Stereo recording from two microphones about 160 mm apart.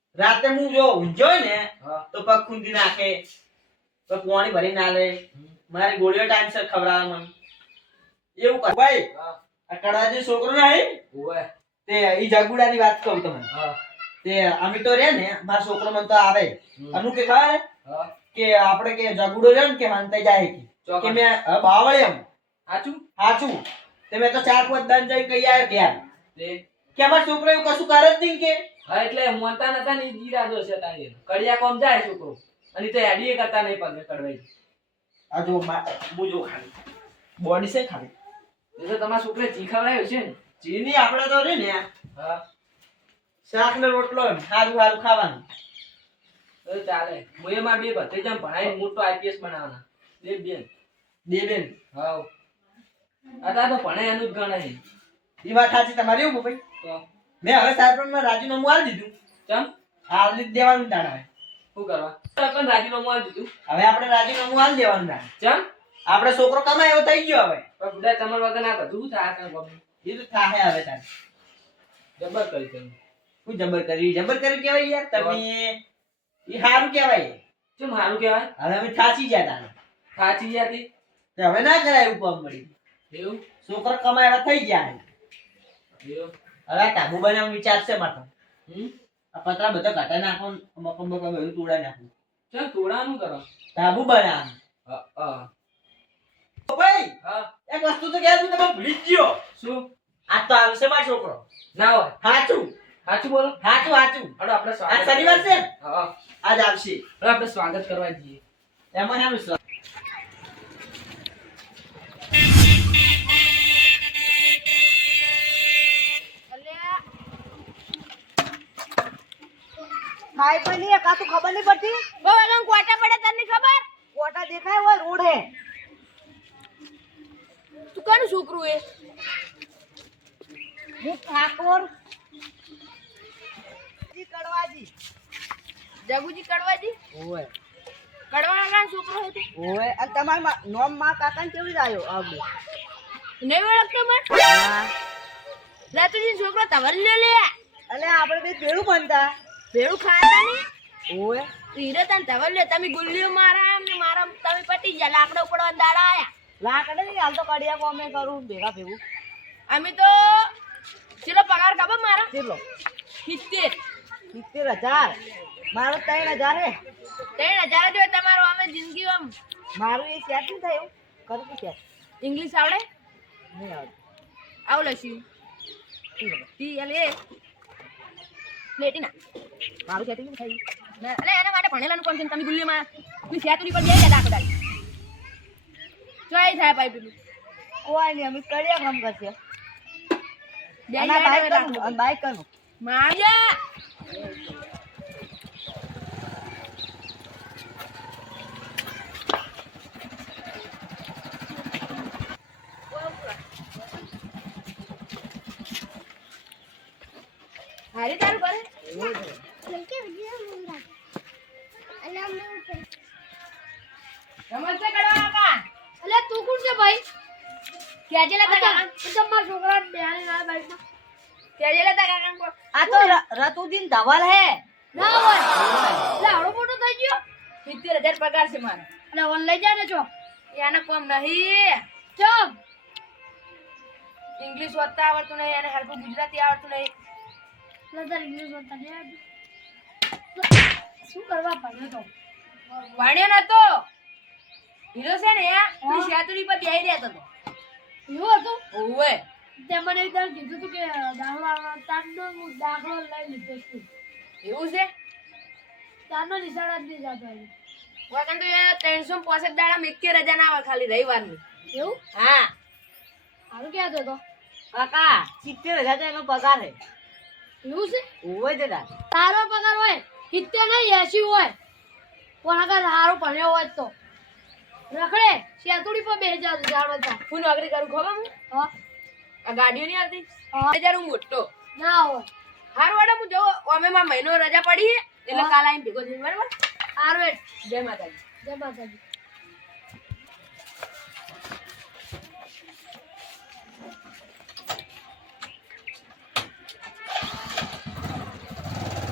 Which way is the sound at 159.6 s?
50° right (ahead or behind).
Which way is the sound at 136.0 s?
50° right (ahead or behind).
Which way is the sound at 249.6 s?
30° right (ahead or behind).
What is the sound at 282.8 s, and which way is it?
A woman's voice, 45° right (ahead or behind).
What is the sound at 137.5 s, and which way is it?
Music, 5° right (ahead or behind).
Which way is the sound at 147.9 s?
20° right (ahead or behind).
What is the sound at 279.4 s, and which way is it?
A woman's voice, 45° right (ahead or behind).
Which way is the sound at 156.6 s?
20° right (ahead or behind).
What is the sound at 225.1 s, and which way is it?
Speech, centre (ahead or behind).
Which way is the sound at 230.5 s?
50° right (ahead or behind).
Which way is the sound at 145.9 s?
45° right (ahead or behind).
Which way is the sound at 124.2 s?
15° right (ahead or behind).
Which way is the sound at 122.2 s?
45° right (ahead or behind).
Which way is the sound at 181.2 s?
55° right (ahead or behind).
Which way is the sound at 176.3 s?
55° right (ahead or behind).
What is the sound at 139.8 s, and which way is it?
Speech, 20° right (ahead or behind).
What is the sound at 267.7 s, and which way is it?
A woman's voice, 30° right (ahead or behind).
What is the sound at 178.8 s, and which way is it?
Speech, 45° right (ahead or behind).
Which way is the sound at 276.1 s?
30° right (ahead or behind).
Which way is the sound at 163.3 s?
40° right (ahead or behind).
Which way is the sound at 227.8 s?
50° right (ahead or behind).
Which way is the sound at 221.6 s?
50° right (ahead or behind).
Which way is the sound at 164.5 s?
20° right (ahead or behind).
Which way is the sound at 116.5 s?
40° right (ahead or behind).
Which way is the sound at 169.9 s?
20° right (ahead or behind).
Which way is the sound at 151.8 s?
45° right (ahead or behind).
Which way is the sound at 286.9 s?
25° right (ahead or behind).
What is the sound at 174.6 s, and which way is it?
Speech, 45° right (ahead or behind).